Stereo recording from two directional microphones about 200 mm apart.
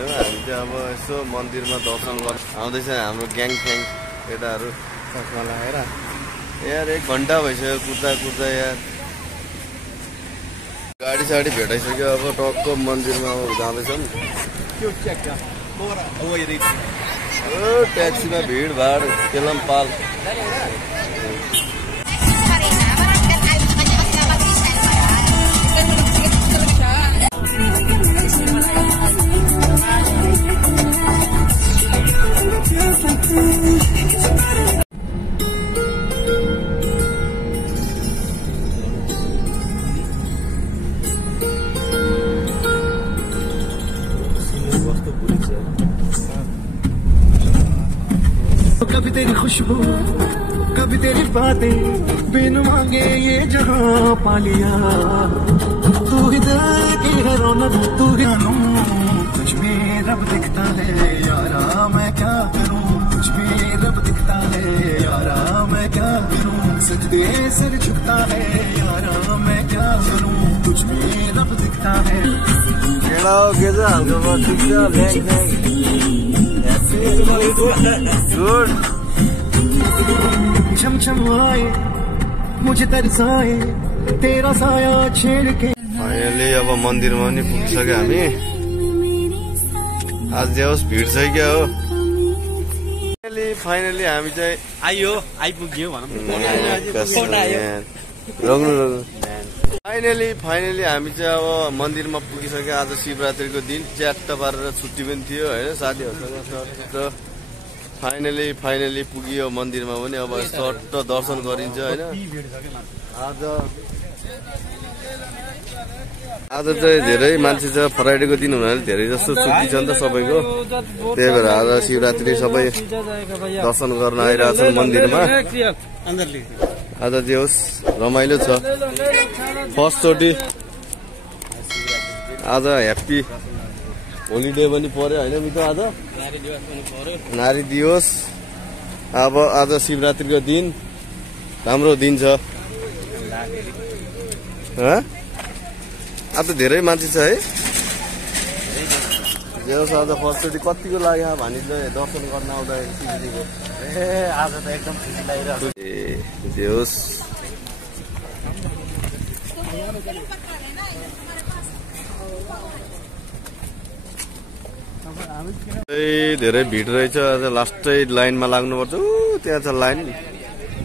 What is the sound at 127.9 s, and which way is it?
Music, centre (ahead or behind).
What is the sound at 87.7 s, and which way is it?
Speech, 5° left (ahead or behind).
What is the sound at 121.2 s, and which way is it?
A man's voice, 15° left (ahead or behind).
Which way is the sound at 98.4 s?
5° right (ahead or behind).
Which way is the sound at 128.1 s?
20° left (ahead or behind).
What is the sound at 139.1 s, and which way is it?
Speech, 15° left (ahead or behind).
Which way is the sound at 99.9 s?
5° left (ahead or behind).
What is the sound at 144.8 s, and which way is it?
Speech, 5° right (ahead or behind).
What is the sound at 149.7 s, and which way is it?
Speech, 45° right (ahead or behind).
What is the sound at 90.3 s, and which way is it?
Speech, 5° left (ahead or behind).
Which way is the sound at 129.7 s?
30° left (ahead or behind).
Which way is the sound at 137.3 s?
20° left (ahead or behind).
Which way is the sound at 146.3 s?
5° left (ahead or behind).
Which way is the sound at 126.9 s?
5° left (ahead or behind).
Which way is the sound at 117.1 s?
5° left (ahead or behind).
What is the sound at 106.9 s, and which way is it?
A man's voice, 10° left (ahead or behind).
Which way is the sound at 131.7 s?
Centre (ahead or behind).